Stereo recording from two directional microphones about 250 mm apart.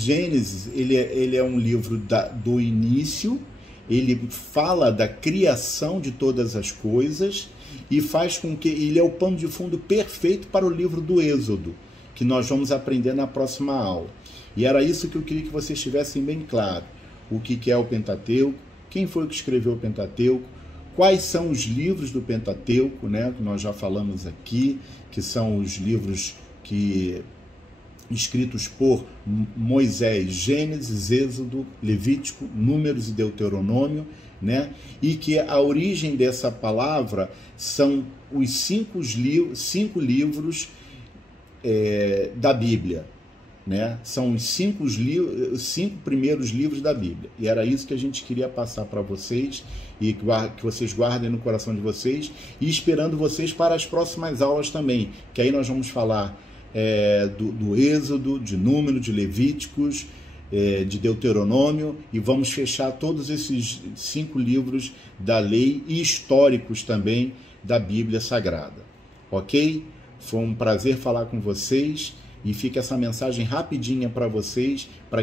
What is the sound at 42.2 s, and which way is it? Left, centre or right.
Speech, centre.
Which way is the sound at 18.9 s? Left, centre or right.
Centre.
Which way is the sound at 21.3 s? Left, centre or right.
Centre.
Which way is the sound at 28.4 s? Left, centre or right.
Centre.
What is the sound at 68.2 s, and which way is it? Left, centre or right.
Speech, centre.